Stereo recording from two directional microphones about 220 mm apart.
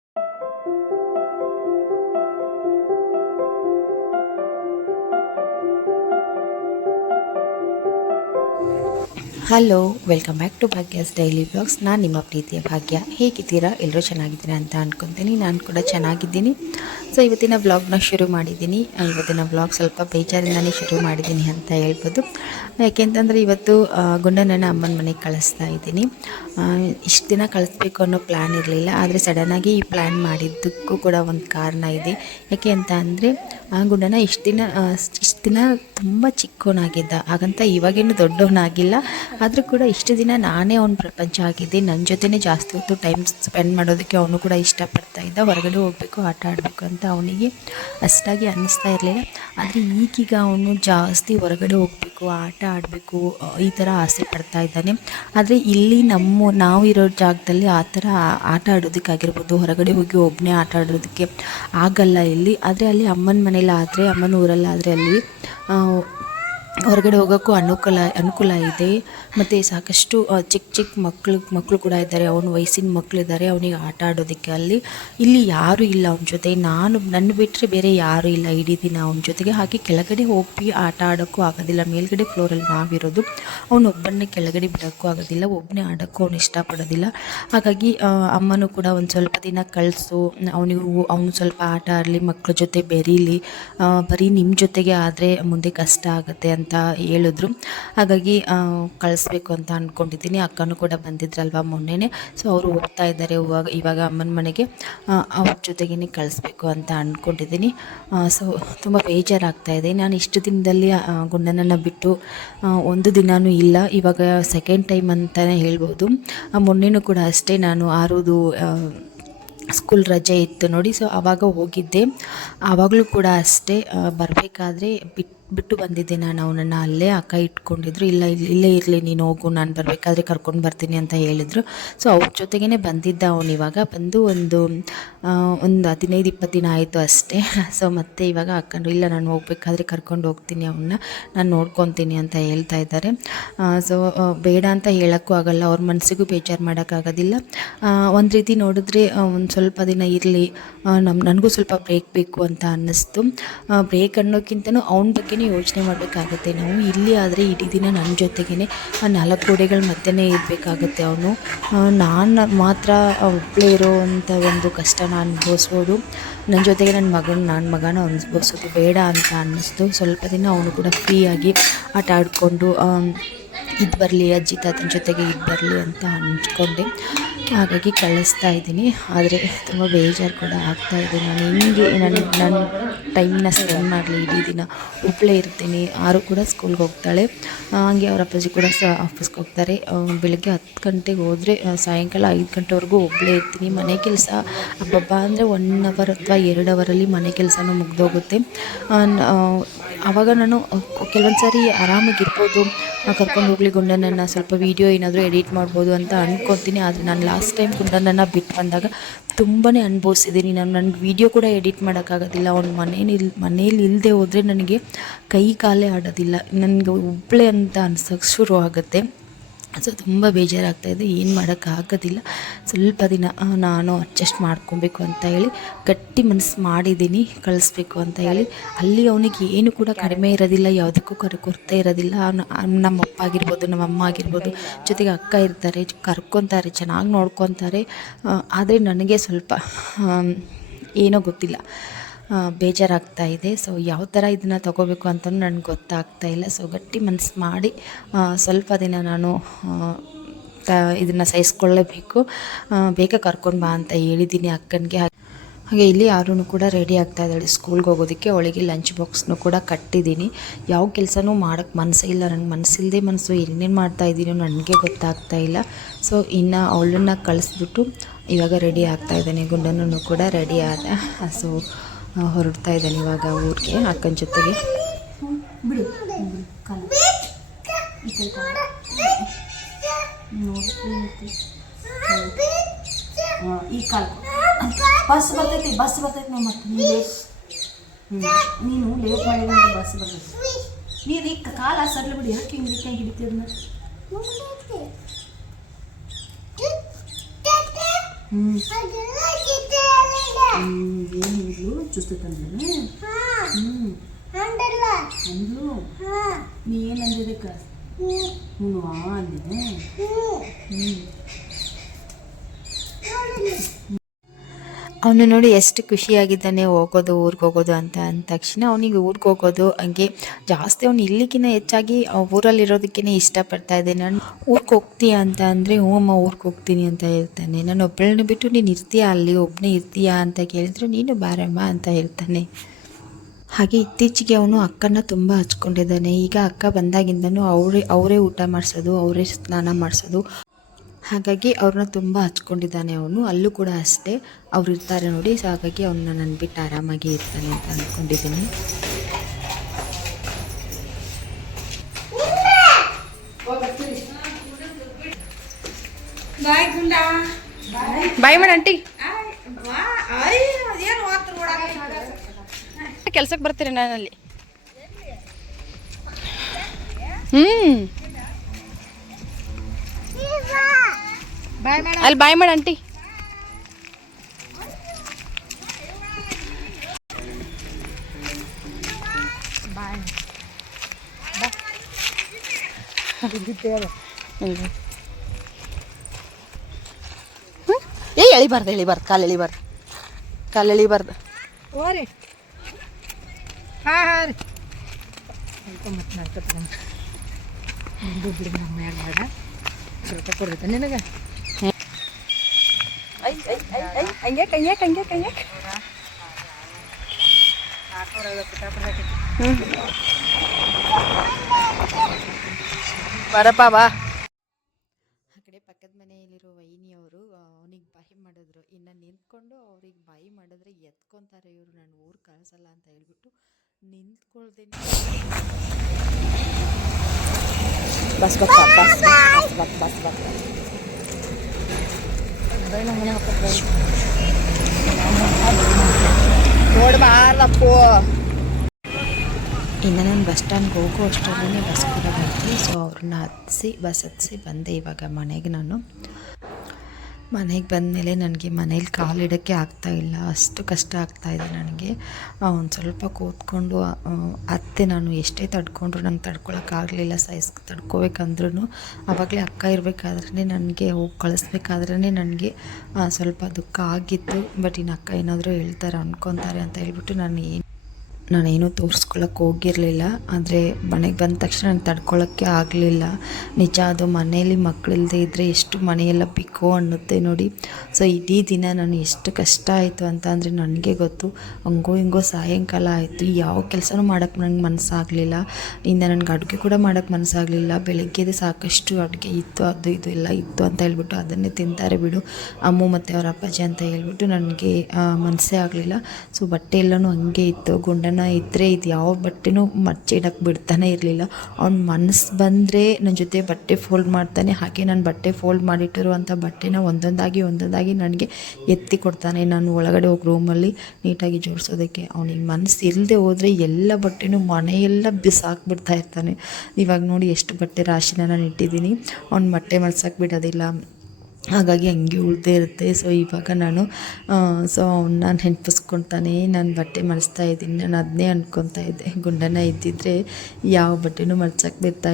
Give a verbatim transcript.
Hello, welcome back to Bhagya's daily blogs. ನಾನು ನಿಮ್ಮ ಪ್ರೀತಿಯ ಭಾಗ್ಯ. ಹೇಗಿದ್ದೀರಾ? ಎಲ್ಲರೂ ಚೆನ್ನಾಗಿದ್ದೀರಾ ಅಂತ ಅಂದ್ಕೊತೀನಿ. ನಾನು ಕೂಡ ಚೆನ್ನಾಗಿದ್ದೀನಿ. ಸೊ ಇವತ್ತಿನ ವ್ಲಾಗ್ನ ಶುರು ಮಾಡಿದ್ದೀನಿ. ಇವತ್ತಿನ ವ್ಲಾಗ್ ಸ್ವಲ್ಪ ಬೇಜಾರಿಂದನೇ ಶುರು ಮಾಡಿದ್ದೀನಿ ಅಂತ ಹೇಳ್ಬೋದು. ಯಾಕೆಂತಂದರೆ ಇವತ್ತು ಗುಂಡನನ್ನ ಅಮ್ಮನ ಮನೆಗೆ ಕಳಿಸ್ತಾ ಇದ್ದೀನಿ. ಇಷ್ಟು ದಿನ ಕಳಿಸ್ಬೇಕು ಅನ್ನೋ ಪ್ಲ್ಯಾನ್ ಇರಲಿಲ್ಲ, ಆದರೆ ಸಡನ್ನಾಗಿ ಈ ಪ್ಲ್ಯಾನ್ ಮಾಡಿದ್ದಕ್ಕೂ ಕೂಡ ಒಂದು ಕಾರಣ ಇದೆ. ಯಾಕೆ ಅಂತ ಅಂದರೆ ಗುಂಡನ ಇಷ್ಟು ದಿನ ಇಷ್ಟು ದಿನ ತುಂಬ ಚಿಕ್ಕವನಾಗಿದ್ದ, ಹಾಗಂತ ಇವಾಗೇನು ದೊಡ್ಡವನಾಗಿಲ್ಲ, ಆದರೂ ಕೂಡ ಇಷ್ಟು ದಿನ ನಾನೇ ಅವನ ಪ್ರಪಂಚ ಆಗಿದ್ದೆ. ನನ್ನ ಜೊತೆನೇ ಜಾಸ್ತಿ ಹೊತ್ತು ಟೈಮ್ ಸ್ಪೆಂಡ್ ಮಾಡೋದಕ್ಕೆ ಅವನು ಕೂಡ ಇಷ್ಟಪಡ್ತಾ ಇದ್ದ. ಹೊರಗಡೆ ಹೋಗಬೇಕು, ಆಟ ಆಡಬೇಕು ಅಂತ ಅವನಿಗೆ ಅಷ್ಟಾಗಿ ಅನ್ನಿಸ್ತಾ ಇರಲಿಲ್ಲ. ಆದರೆ ಈಗೀಗ ಅವನು ಜಾಸ್ತಿ ಹೊರಗಡೆ ಹೋಗಬೇಕು, ಆಟ ಆಡಬೇಕು, ಈ ಥರ ಆಸೆ ಪಡ್ತಾ ಇದ್ದಾನೆ. ಆದರೆ ಇಲ್ಲಿ ನಮ್ಮ ನಾವು ಇರೋ ಜಾಗದಲ್ಲಿ ಆ ಥರ ಆಟ ಆಡೋದಕ್ಕಾಗಿರ್ಬೋದು, ಹೊರಗಡೆ ಹೋಗಿ ಒಬ್ಬನೇ ಆಟ ಆಡೋದಕ್ಕೆ ಆಗಲ್ಲ ಇಲ್ಲಿ. ಆದರೆ ಅಲ್ಲಿ ಅಮ್ಮನ ಮನೇಲಿ ಆದರೆ, ಅಮ್ಮನ ಊರಲ್ಲಾದರೆ ಅಲ್ಲಿ ಹೊರಗಡೆ ಹೋಗೋಕ್ಕೂ ಅನುಕೂಲ ಅನುಕೂಲ ಇದೆ. ಮತ್ತು ಸಾಕಷ್ಟು ಚಿಕ್ಕ ಚಿಕ್ಕ ಮಕ್ಕಳು ಮಕ್ಕಳು ಕೂಡ ಇದ್ದಾರೆ, ಅವನ ವಯಸ್ಸಿನ ಮಕ್ಕಳಿದ್ದಾರೆ ಅವನಿಗೆ ಆಟ ಆಡೋದಕ್ಕೆ. ಅಲ್ಲಿ ಇಲ್ಲಿ ಯಾರೂ ಇಲ್ಲ ಅವನ ಜೊತೆ. ನಾನು ನನ್ನ ಬಿಟ್ಟರೆ ಬೇರೆ ಯಾರೂ ಇಲ್ಲ ಇಡೀ ದಿನ ಅವನ ಜೊತೆಗೆ. ಹಾಗೆ ಕೆಳಗಡೆ ಹೋಗಿ ಆಟ ಆಡೋಕ್ಕೂ ಆಗೋದಿಲ್ಲ. ಮೇಲ್ಗಡೆ ಫ್ಲೋರಲ್ಲಿ ನಾವಿರೋದು, ಅವನೊಬ್ಬನೇ ಕೆಳಗಡೆ ಬಿಡೋಕ್ಕೂ ಆಗೋದಿಲ್ಲ, ಒಬ್ಬನೇ ಆಡೋಕ್ಕೂ ಅವನು ಇಷ್ಟಪಡೋದಿಲ್ಲ. ಹಾಗಾಗಿ ಅಮ್ಮನೂ ಕೂಡ ಒಂದು ಸ್ವಲ್ಪ ದಿನ ಕಳಿಸು, ಅವನಿಗೂ ಅವನು ಸ್ವಲ್ಪ ಆಟ ಆಡಲಿ, ಮಕ್ಕಳ ಜೊತೆ ಬೆರೀಲಿ, ಬರೀ ನಿಮ್ಮ ಜೊತೆಗೆ ಆದರೆ ಮುಂದೆ ಕಷ್ಟ ಆಗುತ್ತೆ ಅಂತ ಹೇಳಿದ್ರು. ಹಾಗಾಗಿ ಕಳಿಸ್ಬೇಕು ಅಂತ ಅಂದ್ಕೊಂಡಿದ್ದೀನಿ. ಅಕ್ಕನೂ ಕೂಡ ಬಂದಿದ್ರಲ್ವ ಮೊನ್ನೆನೇ, ಸೊ ಅವರು ಹೋಗ್ತಾ ಇದ್ದಾರೆ ಇವಾಗ ಇವಾಗ ಅಮ್ಮನ ಮನೆಗೆ. ಅವ್ರ ಜೊತೆಗೇ ಕಳಿಸ್ಬೇಕು ಅಂತ ಅಂದ್ಕೊಂಡಿದ್ದೀನಿ. ಸೊ ತುಂಬ ಬೇಜಾರಾಗ್ತಾ ಇದೆ. ನಾನು ಇಷ್ಟು ದಿನದಲ್ಲಿ ಗುಂಡನನ್ನು ಬಿಟ್ಟು ಒಂದು ದಿನವೂ ಇಲ್ಲ. ಇವಾಗ ಸೆಕೆಂಡ್ ಟೈಮ್ ಅಂತಲೇ ಹೇಳ್ಬೋದು. ಮೊನ್ನೆನೂ ಕೂಡ ಅಷ್ಟೇ, ನಾನು ಆರೋದು ಸ್ಕೂಲ್ ರಜೆ ಇತ್ತು ನೋಡಿ, ಸೊ ಆವಾಗ ಹೋಗಿದ್ದೆ. ಆವಾಗಲೂ ಕೂಡ ಅಷ್ಟೇ, ಬರಬೇಕಾದ್ರೆ ಬಿಟ್ಟು ಬಿಟ್ಟು ಬಂದಿದ್ದೆ ನಾನು ಅವನನ್ನು ಅಲ್ಲೇ. ಅಕ್ಕ ಇಟ್ಕೊಂಡಿದ್ರು, ಇಲ್ಲ ಇಲ್ಲೇ ಇರಲಿ ನೀನು ಹೋಗು, ನಾನು ಬರಬೇಕಾದ್ರೆ ಕರ್ಕೊಂಡು ಬರ್ತೀನಿ ಅಂತ ಹೇಳಿದರು. ಸೊ ಅವ್ರ ಜೊತೆಗೇ ಬಂದಿದ್ದ ಅವನು. ಇವಾಗ ಬಂದು ಒಂದು ಒಂದು ಹದಿನೈದು ಇಪ್ಪತ್ತು ದಿನ ಆಯಿತು ಅಷ್ಟೇ. ಸೊ ಮತ್ತೆ ಇವಾಗ ಅಕ್ಕಂಡು ಇಲ್ಲ ನಾನು ಹೋಗ್ಬೇಕಾದ್ರೆ ಕರ್ಕೊಂಡು ಹೋಗ್ತೀನಿ ಅವನ್ನ, ನಾನು ನೋಡ್ಕೊತೀನಿ ಅಂತ ಹೇಳ್ತಾ ಇದ್ದಾರೆ. ಸೊ ಬೇಡ ಅಂತ ಹೇಳೋಕ್ಕೂ ಆಗೋಲ್ಲ, ಅವ್ರ ಮನಸ್ಸಿಗೂ ಬೇಜಾರು ಮಾಡೋಕ್ಕಾಗೋದಿಲ್ಲ. ಒಂದು ರೀತಿ ನೋಡಿದ್ರೆ ಒಂದು ಸ್ವಲ್ಪ ದಿನ ಇರಲಿ, ನಮ್ಮ ನನಗೂ ಸ್ವಲ್ಪ ಬ್ರೇಕ್ ಬೇಕು ಅಂತ ಅನ್ನಿಸ್ತು. ಬ್ರೇಕ್ ಅನ್ನೋಕ್ಕಿಂತನೂ ಅವನ ಬಗ್ಗೆ ಯೋಚನೆ ಮಾಡಬೇಕಾಗುತ್ತೆ ನಾವು. ಇಲ್ಲಿ ಆದರೆ ಇಡೀ ದಿನ ನನ್ನ ಜೊತೆಗೇ ನಾಲ್ಕು ಗೋಡೆಗಳ ಮಧ್ಯೆನೇ ಇರಬೇಕಾಗುತ್ತೆ ಅವನು. ನಾನು ಮಾತ್ರ ಒಬ್ಬಳೇ ಇರೋವಂಥ ಒಂದು ಕಷ್ಟನ ಅನುಭವಿಸ್ಬೋದು, ನನ್ನ ಜೊತೆಗೆ ನನ್ನ ಮಗನ ನನ್ನ ಮಗನ ಅನುಭವಿಸೋದು ಬೇಡ ಅಂತ ಅನ್ನಿಸ್ತು. ಸ್ವಲ್ಪ ದಿನ ಅವನು ಕೂಡ ಫ್ರೀಯಾಗಿ ಆಟ ಆಡಿಕೊಂಡು ಇದು ಬರಲಿ, ಅಜ್ಜಿ ತಾತನ ಜೊತೆಗೆ ಇದು ಬರಲಿ ಅಂತ ಅಂದ್ಕೊಂಡೆ. ಹಾಗಾಗಿ ಕಳಿಸ್ತಾ ಇದ್ದೀನಿ. ಆದರೆ ತುಂಬ ಬೇಜಾರು ಕೂಡ ಆಗ್ತಾಯಿದೆ. ನಾನು ಹಿಂಗೆ ನನ್ನ ನನ್ನ ಟೈಮ್ನ ಸ್ಪೆಂಡ್ ಮಾಡಲಿ, ಇಡೀ ದಿನ ಒಬ್ಬಳೇ ಇರ್ತೀನಿ. ಆರು ಕೂಡ ಸ್ಕೂಲ್ಗೆ ಹೋಗ್ತಾಳೆ, ಹಾಗೆ ಅವ್ರ ಅಪ್ಪಾಜಿ ಕೂಡ ಸಹ ಆಫೀಸ್ಗೆ ಹೋಗ್ತಾರೆ. ಬೆಳಗ್ಗೆ ಹತ್ತು ಗಂಟೆಗೆ ಹೋದರೆ ಸಾಯಂಕಾಲ ಐದು ಗಂಟೆವರೆಗೂ ಒಬ್ಬಳೇ ಇರ್ತೀನಿ. ಮನೆ ಕೆಲಸ ಹಬ್ಬಬ್ಬ ಅಂದರೆ ಒನ್ ಅವರ್ ಅಥವಾ ಎರಡು ಅವರಲ್ಲಿ ಮನೆ ಕೆಲಸನೂ ಮುಗಿದೋಗುತ್ತೆ. ಆವಾಗ ನಾನು ಕೆಲವೊಂದು ಸಾರಿ ಆರಾಮಾಗಿರ್ಬೋದು, ಕರ್ಕೊಂಡು ಹೋಗ್ಲಿ ಗುಂಡನನ್ನು, ಸ್ವಲ್ಪ ವೀಡಿಯೋ ಏನಾದರೂ ಎಡಿಟ್ ಮಾಡ್ಬೋದು ಅಂತ ಅಂದ್ಕೊತೀನಿ. ಆದರೆ ನಾನು ಲಾಸ್ಟ್ ಟೈಮ್ ಗುಂಡನನ್ನು ಬಿಟ್ಟು ಬಂದಾಗ ತುಂಬಾ ಅನುಭವಿಸಿದ್ದೀನಿ. ನಾನು ನನಗೆ ವೀಡಿಯೋ ಕೂಡ ಎಡಿಟ್ ಮಾಡೋಕ್ಕಾಗೋದಿಲ್ಲ. ಅವ್ನು ಮನೇಲಿ ಇಲ್ ಮನೇಲಿ ಇಲ್ಲದೆ ಹೋದರೆ ನನಗೆ ಕೈ ಕಾಲೇ ಆಡೋದಿಲ್ಲ, ನನಗೆ ಒಬ್ಬಳೇ ಅಂತ ಅನ್ಸೋಕ್ಕೆ ಶುರು ಆಗುತ್ತೆ. ಸೊ ತುಂಬ ಬೇಜಾರಾಗ್ತಾಯಿದೆ, ಏನು ಮಾಡೋಕ್ಕಾಗೋದಿಲ್ಲ. ಸ್ವಲ್ಪ ದಿನ ನಾನು ಅಡ್ಜಸ್ಟ್ ಮಾಡ್ಕೊಬೇಕು ಅಂತ ಹೇಳಿ ಗಟ್ಟಿ ಮನಸ್ಸು ಮಾಡಿದ್ದೀನಿ, ಕಳಿಸ್ಬೇಕು ಅಂತ ಹೇಳಿ. ಅಲ್ಲಿ ಅವನಿಗೆ ಏನು ಕೂಡ ಕಡಿಮೆ ಇರೋದಿಲ್ಲ, ಯಾವುದಕ್ಕೂ ಕರೆ ಕೊರತೆ ಇರೋದಿಲ್ಲ. ನಮ್ಮ ಅಪ್ಪ ಆಗಿರ್ಬೋದು, ನಮ್ಮ ಅಮ್ಮ ಆಗಿರ್ಬೋದು, ಜೊತೆಗೆ ಅಕ್ಕ ಇರ್ತಾರೆ, ಕರ್ಕೊತಾರೆ, ಚೆನ್ನಾಗಿ ನೋಡ್ಕೊತಾರೆ. ಆದರೆ ನನಗೆ ಸ್ವಲ್ಪ ಏನೋ ಗೊತ್ತಿಲ್ಲ, ಬೇಜಾರಾಗ್ತಾ ಇದೆ. ಸೊ ಯಾವ ಥರ ಇದನ್ನು ತೊಗೋಬೇಕು ಅಂತಲೂ ನನಗೆ ಗೊತ್ತಾಗ್ತಾ ಇಲ್ಲ. ಸೊ ಗಟ್ಟಿ ಮನಸ್ಸು ಮಾಡಿ ಸ್ವಲ್ಪ ದಿನ ನಾನು ತ ಇದನ್ನು ಸಹಿಸ್ಕೊಳ್ಳಬೇಕು. ಬೇಗ ಕರ್ಕೊಂಡು ಬಾ ಅಂತ ಹೇಳಿದ್ದೀನಿ ಅಕ್ಕನಿಗೆ. ಹಾಗೆ ಇಲ್ಲಿ ಯಾರೂ ಕೂಡ ರೆಡಿ ಆಗ್ತಾ ಇದ್ದಾಳೆ ಸ್ಕೂಲ್ಗೆ ಹೋಗೋದಕ್ಕೆ. ಅವಳಿಗೆ ಲಂಚ್ ಬಾಕ್ಸ್ನೂ ಕೂಡ ಕಟ್ಟಿದ್ದೀನಿ. ಯಾವ ಕೆಲಸನೂ ಮಾಡೋಕ್ಕೆ ಮನಸ್ಸೇ ಇಲ್ಲ, ನನಗೆ ಮನಸ್ಸಿಲ್ಲದೆ ಮನಸ್ಸು ಏನೇನು ಮಾಡ್ತಾಯಿದ್ದೀನೋ ನನಗೆ ಗೊತ್ತಾಗ್ತಾ ಇಲ್ಲ. ಸೊ ಇನ್ನು ಅವಳನ್ನು ಕಳಿಸ್ಬಿಟ್ಟು ಇವಾಗ ರೆಡಿ ಆಗ್ತಾ ಇದ್ದಾನೆ. ಗುಂಡನೂ ಕೂಡ ರೆಡಿ ಆದ. ಸೊ ಹೊರಡ್ತಾ ಇದ್ದಾನೆ ಇವಾಗ ಊರಿಗೆ ಅಕ್ಕನ ಜೊತೆಗೆ. ಈ ಕಾಲು ಬಸ್ ಬರ್ತೈತಿ ಬಸ್ ಬರ್ತೈತಿ ನಮ್ಮ ನೀನು ಲೇಟ್ ಮಾಡಿದ್ರೆ ಬಸ್ ಬರ್ತೈತಿ ನೀರು ಈ ಕಾಲ ಸರ್ಲಿ ಬಿಡಿ ಯಾಕೆ ಹಿಂಗೆ ಹಿಂಗೆ ಹಿಡಿತೀರನ್ನ ಹ್ಞೂ ಏನು ಹಿಡಿದು ಚುಸ್ತೈತಂದ್ರೆ ಹ್ಞೂ ಅಂದ್ಲು ನೀ ಏನು ಅಂದಿದ್ದಕ್ಕ ಹ್ಞೂ ಅಂದಿದ್ದೆ ಹ್ಞೂ ಅವನು ನೋಡಿ ಎಷ್ಟು ಖುಷಿಯಾಗಿದ್ದಾನೆ ಹೋಗೋದು ಊರಿಗೆ ಹೋಗೋದು ಅಂತ ಅಂದ ತಕ್ಷಣ ಅವನಿಗೆ ಊರಿಗೆ ಹೋಗೋದು ಹಂಗೆ ಜಾಸ್ತಿ ಅವ್ನು ಇಲ್ಲಿಗಿನ್ನ ಹೆಚ್ಚಾಗಿ ಊರಲ್ಲಿರೋದಕ್ಕೇ ಇಷ್ಟಪಡ್ತಾ ಇದ್ದೆ. ನಾನು ಊರಿಗೆ ಹೋಗ್ತೀಯಾ ಅಂತ ಅಂದರೆ ಹ್ಞೂ ಅಮ್ಮ ಊರಿಗೆ ಹೋಗ್ತೀನಿ ಅಂತ ಹೇಳ್ತಾನೆ. ನಾನು ಒಬ್ಬಳನ್ನ ಬಿಟ್ಟು ನೀನು ಇರ್ತೀಯಾ ಅಲ್ಲಿ ಒಬ್ಬನೇ ಇರ್ತೀಯಾ ಅಂತ ಕೇಳಿದ್ರು ನೀನು ಬಾರಮ್ಮ ಅಂತ ಹೇಳ್ತಾನೆ. ಹಾಗೆ ಇತ್ತೀಚೆಗೆ ಅವನು ಅಕ್ಕನ ತುಂಬ ಹಚ್ಕೊಂಡಿದ್ದಾನೆ. ಈಗ ಅಕ್ಕ ಬಂದಾಗಿಂದನೂ ಅವರೇ ಅವರೇ ಊಟ ಮಾಡಿಸೋದು ಅವರೇ ಸ್ನಾನ ಮಾಡಿಸೋದು ಹಾಗಾಗಿ ಅವ್ರನ್ನ ತುಂಬ ಹಚ್ಕೊಂಡಿದ್ದಾನೆ ಅವನು. ಅಲ್ಲೂ ಕೂಡ ಅಷ್ಟೇ ಅವ್ರು ಇರ್ತಾರೆ ನೋಡಿ, ಸೊ ಹಾಗಾಗಿ ಅವನ್ನ ನನ್ನ ಬಿಟ್ಟು ಆರಾಮಾಗಿ ಇರ್ತಾನೆ ಅಂತ ಅಂದ್ಕೊಂಡಿದ್ದೀನಿ. ಬಾಯ್ ಮಾಡ ಆಂಟಿ ಕೆಲ್ಸಕ್ಕೆ ಬರ್ತೀರಿ ನಾನಲ್ಲಿ. ಹ್ಮ್ ಅಲ್ಲಿ ಬಾಯ್ ಮಾಡ ಆಂಟಿ. ಏ ಎಳಿಬಾರ್ದು ಎಳಿಬಾರ್ದು ಕಾಲು ಎಳಿಬಾರ್ದು ಕಾಲು ಎಳಿಬಾರ್ದು ಓರಿ ಹಾ ಹಾ ರೀ ಮತ್ತೆ ನಡ್ಕೊತ ನಮ್ಮ ಮ್ಯಾಗ ಮಾಡ ಸ್ವಲ್ಪ ಕೊಡ್ತೈತೆ ನಿನಗೆ ಹಂಗೆ ಕೈಯ ಕೈಯ ಕೈಯ ಬರಪ್ಪ ಬಾ. ಆ ಕಡೆ ಪಕ್ಕದ ಮನೆಯಲ್ಲಿರೋ ವೈನಿಯವರು ಅವನಿಗೆ ಬಾಯಿ ಮಾಡಿದ್ರು. ಇನ್ನು ನಿಂತ್ಕೊಂಡು ಅವ್ರಿಗೆ ಬಾಯಿ ಮಾಡಿದ್ರೆ ಎತ್ಕೊತಾರೆ ಇವರು, ನಾನು ಊರು ಕಳಿಸಲ್ಲ ಅಂತ ಹೇಳ್ಬಿಟ್ಟು ನಿಂತ್ಕೊಳ್ತೀನಿ. Bus bus bus bus bus bus ನೋಡ್ಬಾರ್ದಪ್ಪು. ಇನ್ನು ನಾನು ಬಸ್ ಸ್ಟ್ಯಾಂಡ್ಗೆ ಹೋಗೋ ಅಷ್ಟರಲ್ಲೇ ಬಸ್ ಕೂಡ ಬಂತು. ಸೊ ಅವ್ರನ್ನ ಹತ್ತಿಸಿ ಬಸ್ ಹತ್ತಿಸಿ ಬಂದೆ ಇವಾಗ ಮನೆಗೆ. ನಾನು ಮನೆಗೆ ಬಂದಮೇಲೆ ನನಗೆ ಮನೇಲಿ ಕಾಲಿಡೋಕ್ಕೆ ಆಗ್ತಾಯಿಲ್ಲ, ಅಷ್ಟು ಕಷ್ಟ ಆಗ್ತಾಯಿದೆ ನನಗೆ. ಒಂದು ಸ್ವಲ್ಪ ಕೂತ್ಕೊಂಡು ಅತ್ತೆ ನಾನು ಎಷ್ಟೇ ತಡ್ಕೊಂಡ್ರು ನಂಗೆ ತಡ್ಕೊಳಕ್ಕಾಗಲಿಲ್ಲ. ಸೈಜ್ ತಡ್ಕೋಬೇಕಂದ್ರೂ ಆವಾಗಲೇ ಅಕ್ಕ ಇರಬೇಕಾದ್ರೆ ನನಗೆ ಹೋಗಿ ಕಳಿಸ್ಬೇಕಾದ್ರೇ ನನಗೆ ಸ್ವಲ್ಪ ದುಃಖ ಆಗಿತ್ತು. ಬಟ್ ಇನ್ನು ಅಕ್ಕ ಏನಾದರೂ ಹೇಳ್ತಾರೆ ಅನ್ಕೊತಾರೆ ಅಂತ ಹೇಳ್ಬಿಟ್ಟು ನಾನು ಏನು ನಾನೇನು ತೋರಿಸ್ಕೊಳಕ್ಕೆ ಹೋಗಿರಲಿಲ್ಲ. ಆದರೆ ಮನೆಗೆ ಬಂದ ತಕ್ಷಣ ನನಗೆ ತಡ್ಕೊಳ್ಳೋಕ್ಕೆ ಆಗಲಿಲ್ಲ. ನಿಜ ಅದು ಮನೆಯಲ್ಲಿ ಮಕ್ಕಳಿಲ್ಲದೆ ಇದ್ದರೆ ಎಷ್ಟು ಮನೆಯೆಲ್ಲ ಪಿಕ್ಕೋ ಅನ್ನುತ್ತೆ ನೋಡಿ. ಸೊ ಇಡೀ ದಿನ ನಾನು ಎಷ್ಟು ಕಷ್ಟ ಆಯಿತು ಅಂತ ಅಂದರೆ ನನಗೆ ಗೊತ್ತು. ಹಂಗೋ ಹಿಂಗೋ ಸಾಯಂಕಾಲ ಆಯಿತು, ಯಾವ ಕೆಲಸನೂ ಮಾಡೋಕ್ಕೆ ನನಗೆ ಮನಸ್ಸಾಗಲಿಲ್ಲ. ಇನ್ನು ನನಗೆ ಅಡುಗೆ ಕೂಡ ಮಾಡೋಕ್ಕೆ ಮನಸ್ಸಾಗಲಿಲ್ಲ. ಬೆಳಗ್ಗೆದೇ ಸಾಕಷ್ಟು ಅಡುಗೆ ಇತ್ತು, ಅದು ಇದು ಎಲ್ಲ ಇತ್ತು ಅಂತ ಹೇಳ್ಬಿಟ್ಟು ಅದನ್ನೇ ತಿಂತಾರೆ ಬಿಡು ಅಮ್ಮು ಮತ್ತು ಅವ್ರ ಅಪ್ಪಾಜಿ ಅಂತ ಹೇಳ್ಬಿಟ್ಟು ನನಗೆ ಮನಸ್ಸೇ ಆಗಲಿಲ್ಲ. ಸೊ ಬಟ್ಟೆ ಎಲ್ಲನೂ ಹಂಗೆ ಇತ್ತು. ಗುಂಡನ ಇದ್ದರೆ ಇದು ಯಾವ ಬಟ್ಟೆನೂ ಮಚ್ಚಿಡಕ್ಕೆ ಬಿಡ್ತಾನೆ ಇರಲಿಲ್ಲ. ಅವ್ನ ಮನಸ್ಸು ಬಂದರೆ ನನ್ನ ಜೊತೆ ಬಟ್ಟೆ ಫೋಲ್ಡ್ ಮಾಡ್ತಾನೆ. ಹಾಗೆ ನಾನು ಬಟ್ಟೆ ಫೋಲ್ಡ್ ಮಾಡಿಟ್ಟಿರುವಂಥ ಬಟ್ಟೆನ ಒಂದೊಂದಾಗಿ ಒಂದೊಂದಾಗಿ ನನಗೆ ಎತ್ತಿ ಕೊಡ್ತಾನೆ. ನಾನು ಒಳಗಡೆ ಹೋಗಿ ರೂಮಲ್ಲಿ ನೀಟಾಗಿ ಜೋಡಿಸೋದಕ್ಕೆ ಅವನಿಗೆ ಮನಸ್ಸು ಇಲ್ಲದೆ ಹೋದರೆ ಎಲ್ಲ ಬಟ್ಟೆನೂ ಮನೆಯೆಲ್ಲ ಬಿಸಾಕ್ಬಿಡ್ತಾ ಇರ್ತಾನೆ. ಇವಾಗ ನೋಡಿ ಎಷ್ಟು ಬಟ್ಟೆ ರಾಶಿನ ನಾನು ಇಟ್ಟಿದ್ದೀನಿ. ಅವ್ನ ಬಟ್ಟೆ ಮಲ್ಸಕ್ಕೆ ಬಿಡೋದಿಲ್ಲ, ಹಾಗಾಗಿ ಹಂಗೆ ಉಳ್ದೇ ಇರುತ್ತೆ. ಸೊ ಇವಾಗ ನಾನು ಸೊ ಅವನ್ನ ನೆನಪಿಸ್ಕೊತಾನೆ ನಾನು ಬಟ್ಟೆ ಮಡಿಸ್ತಾ ಇದ್ದೀನಿ. ನಾನು ಅದನ್ನೇ ಅಂದ್ಕೊತಾ ಇದ್ದೆ, ಗುಂಡನ ಇದ್ದಿದ್ದರೆ ಯಾವ ಬಟ್ಟೆನೂ ಮಡ್ಸಕ್ಕೆ ಬಿಡ್ತಾ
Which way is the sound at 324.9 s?
45° left (ahead or behind).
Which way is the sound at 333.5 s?
45° left (ahead or behind).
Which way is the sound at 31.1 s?
45° left (ahead or behind).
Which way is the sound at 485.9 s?
40° left (ahead or behind).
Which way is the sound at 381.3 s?
Centre (ahead or behind).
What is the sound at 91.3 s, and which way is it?
Speech, 45° left (ahead or behind).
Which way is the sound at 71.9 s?
45° left (ahead or behind).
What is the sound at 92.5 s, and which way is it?
Speech, 50° left (ahead or behind).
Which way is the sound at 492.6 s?
40° left (ahead or behind).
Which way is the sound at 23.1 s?
45° left (ahead or behind).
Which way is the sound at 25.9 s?
45° left (ahead or behind).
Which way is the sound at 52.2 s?
50° left (ahead or behind).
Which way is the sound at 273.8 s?
35° left (ahead or behind).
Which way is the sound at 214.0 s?
45° left (ahead or behind).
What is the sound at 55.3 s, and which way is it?
A woman's voice, 50° left (ahead or behind).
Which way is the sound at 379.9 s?
Centre (ahead or behind).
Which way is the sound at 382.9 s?
Centre (ahead or behind).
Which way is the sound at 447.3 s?
45° left (ahead or behind).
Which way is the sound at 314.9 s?
50° left (ahead or behind).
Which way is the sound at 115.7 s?
45° left (ahead or behind).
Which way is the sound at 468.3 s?
45° left (ahead or behind).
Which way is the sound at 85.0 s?
45° left (ahead or behind).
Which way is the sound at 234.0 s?
45° left (ahead or behind).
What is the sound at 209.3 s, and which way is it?
A woman's voice, 50° left (ahead or behind).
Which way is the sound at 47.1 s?
45° left (ahead or behind).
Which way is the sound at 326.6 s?
45° left (ahead or behind).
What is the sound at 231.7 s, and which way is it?
A woman's voice, 45° left (ahead or behind).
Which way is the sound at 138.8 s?
45° left (ahead or behind).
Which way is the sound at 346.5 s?
45° left (ahead or behind).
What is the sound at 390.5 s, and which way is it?
A woman's voice, 10° right (ahead or behind).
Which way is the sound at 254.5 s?
45° left (ahead or behind).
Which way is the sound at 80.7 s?
50° left (ahead or behind).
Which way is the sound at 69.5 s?
45° left (ahead or behind).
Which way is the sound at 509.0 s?
40° left (ahead or behind).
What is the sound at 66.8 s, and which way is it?
A woman's voice, 45° left (ahead or behind).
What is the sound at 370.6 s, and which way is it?
Children playing, 10° right (ahead or behind).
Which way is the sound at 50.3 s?
50° left (ahead or behind).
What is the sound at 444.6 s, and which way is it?
Speech, 40° left (ahead or behind).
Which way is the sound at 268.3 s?
35° left (ahead or behind).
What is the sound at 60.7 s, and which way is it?
A woman's voice, 45° left (ahead or behind).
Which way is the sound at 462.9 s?
45° left (ahead or behind).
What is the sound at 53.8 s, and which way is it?
A woman's voice, 50° left (ahead or behind).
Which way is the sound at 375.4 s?
5° left (ahead or behind).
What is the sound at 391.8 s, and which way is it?
Speech, 30° left (ahead or behind).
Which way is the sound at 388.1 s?
20° right (ahead or behind).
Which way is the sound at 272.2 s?
35° left (ahead or behind).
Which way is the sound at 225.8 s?
45° left (ahead or behind).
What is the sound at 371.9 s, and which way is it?
Speech, centre (ahead or behind).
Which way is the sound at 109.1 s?
45° left (ahead or behind).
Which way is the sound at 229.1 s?
45° left (ahead or behind).